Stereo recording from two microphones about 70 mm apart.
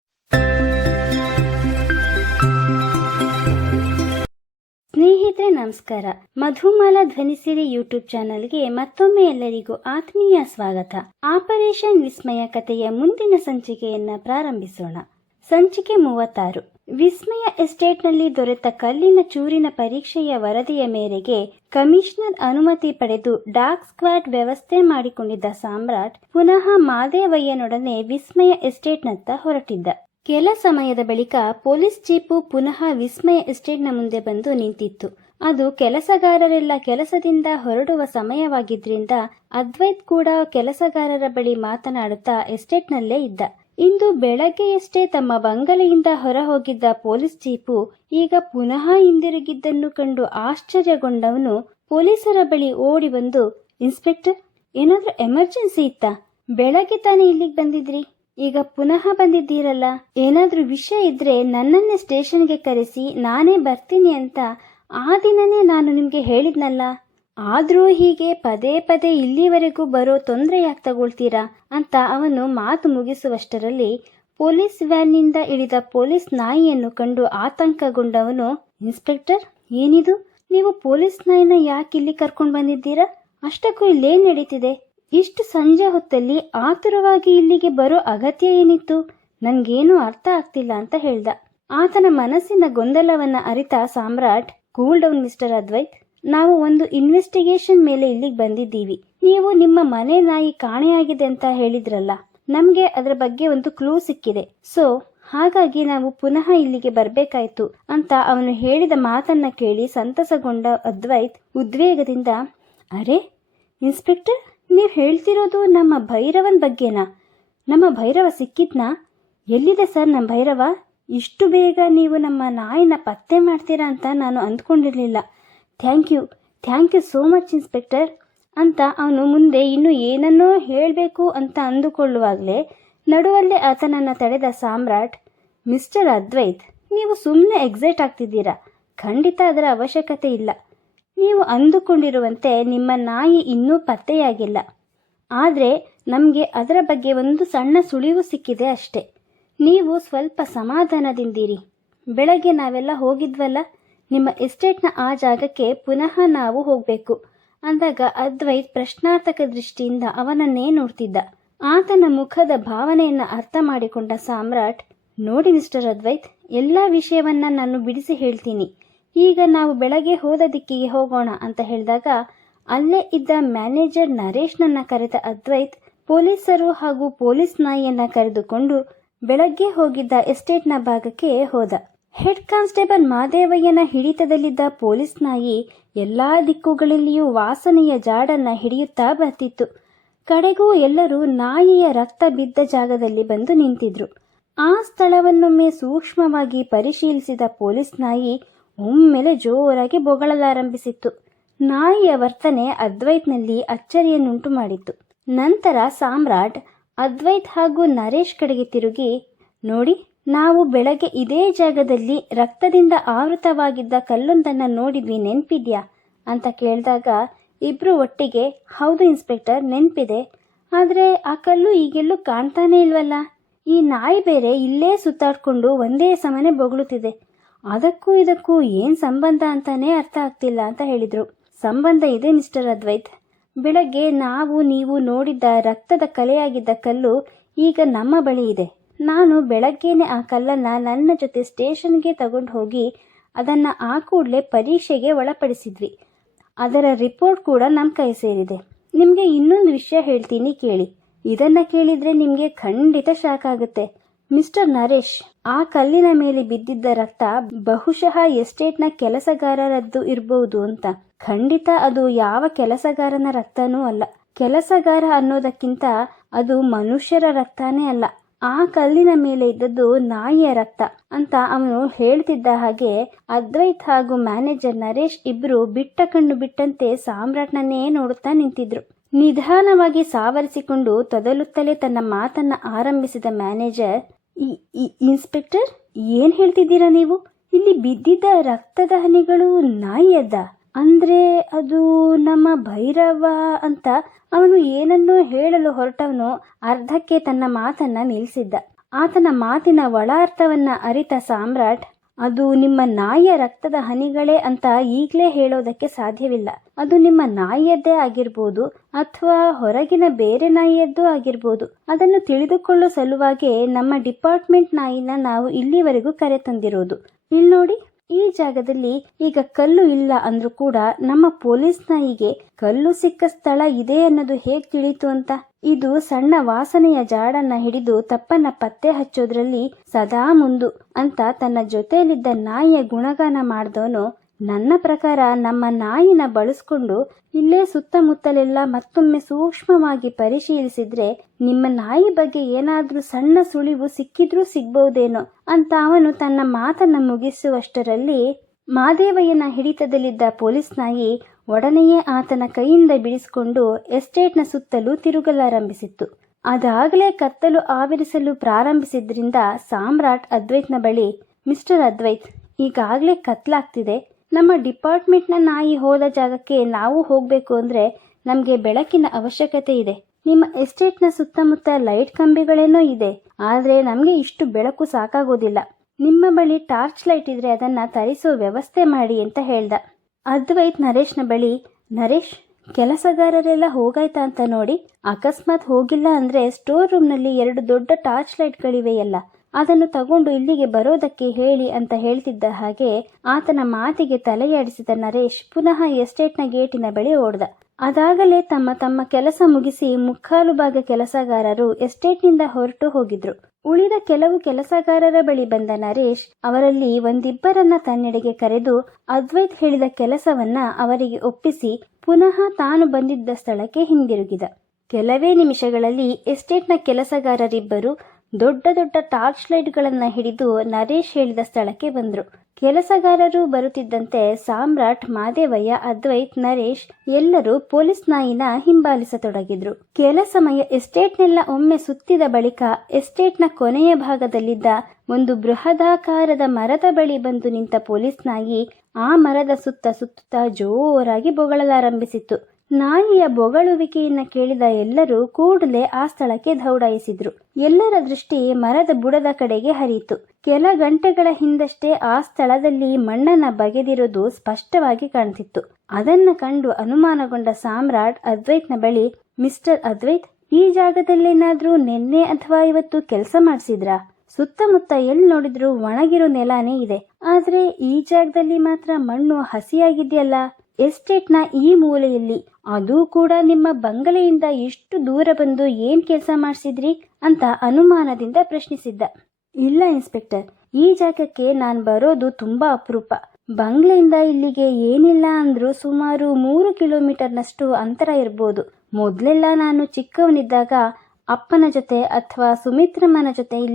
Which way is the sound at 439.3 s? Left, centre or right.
Left.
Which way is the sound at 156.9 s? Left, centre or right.
Left.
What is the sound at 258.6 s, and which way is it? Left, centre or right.
A woman's voice, left.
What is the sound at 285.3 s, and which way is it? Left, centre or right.
A woman's voice, left.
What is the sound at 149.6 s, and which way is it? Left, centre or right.
A woman's voice, left.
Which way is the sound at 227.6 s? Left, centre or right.
Left.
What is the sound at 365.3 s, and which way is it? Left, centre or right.
A woman's voice, left.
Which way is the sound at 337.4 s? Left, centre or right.
Left.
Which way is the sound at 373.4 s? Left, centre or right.
Left.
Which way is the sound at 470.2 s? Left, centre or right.
Left.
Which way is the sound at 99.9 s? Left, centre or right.
Left.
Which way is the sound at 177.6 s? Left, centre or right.
Left.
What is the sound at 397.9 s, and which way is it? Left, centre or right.
A woman's voice, left.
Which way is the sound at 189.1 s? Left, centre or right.
Left.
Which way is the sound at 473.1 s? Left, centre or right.
Right.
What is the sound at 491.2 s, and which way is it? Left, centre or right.
A woman's voice, left.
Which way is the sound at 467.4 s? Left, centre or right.
Left.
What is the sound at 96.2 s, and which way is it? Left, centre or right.
A woman's voice, left.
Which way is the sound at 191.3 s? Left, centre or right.
Left.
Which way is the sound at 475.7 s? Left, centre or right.
Left.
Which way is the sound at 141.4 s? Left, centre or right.
Left.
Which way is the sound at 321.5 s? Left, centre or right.
Left.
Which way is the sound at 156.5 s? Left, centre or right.
Left.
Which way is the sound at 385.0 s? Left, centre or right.
Left.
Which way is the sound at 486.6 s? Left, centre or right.
Left.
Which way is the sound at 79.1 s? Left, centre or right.
Left.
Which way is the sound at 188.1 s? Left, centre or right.
Left.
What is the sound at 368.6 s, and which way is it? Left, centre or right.
Speech, left.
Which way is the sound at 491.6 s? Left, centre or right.
Left.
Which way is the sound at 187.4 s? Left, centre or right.
Left.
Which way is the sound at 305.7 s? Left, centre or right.
Left.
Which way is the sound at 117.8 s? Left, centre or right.
Left.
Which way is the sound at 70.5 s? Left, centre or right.
Left.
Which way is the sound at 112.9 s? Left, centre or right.
Left.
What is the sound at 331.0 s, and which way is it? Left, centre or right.
A woman's voice, left.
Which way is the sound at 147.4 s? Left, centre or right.
Centre.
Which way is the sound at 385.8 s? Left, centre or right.
Left.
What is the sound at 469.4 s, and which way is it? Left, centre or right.
A woman's voice, left.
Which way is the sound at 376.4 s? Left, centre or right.
Left.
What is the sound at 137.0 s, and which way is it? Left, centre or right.
A woman's voice, left.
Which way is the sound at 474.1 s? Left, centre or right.
Left.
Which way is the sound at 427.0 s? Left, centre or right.
Left.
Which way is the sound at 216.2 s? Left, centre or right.
Left.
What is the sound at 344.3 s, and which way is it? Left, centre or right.
A woman's voice, left.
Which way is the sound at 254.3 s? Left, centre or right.
Left.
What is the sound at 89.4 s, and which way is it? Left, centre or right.
A woman's voice, left.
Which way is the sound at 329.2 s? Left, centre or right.
Left.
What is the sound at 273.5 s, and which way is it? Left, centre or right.
A woman's voice, left.